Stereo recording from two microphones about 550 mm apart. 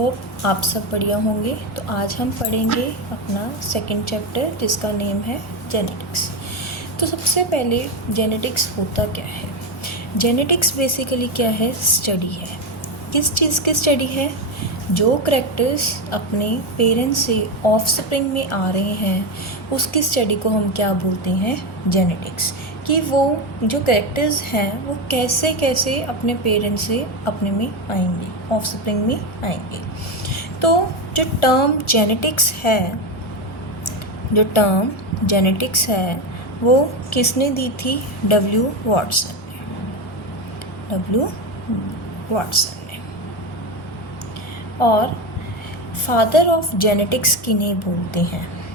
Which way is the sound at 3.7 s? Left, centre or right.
Left.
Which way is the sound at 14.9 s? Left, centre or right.
Left.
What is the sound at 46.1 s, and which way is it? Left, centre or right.
A woman's voice, left.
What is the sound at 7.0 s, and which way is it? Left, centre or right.
Speech, left.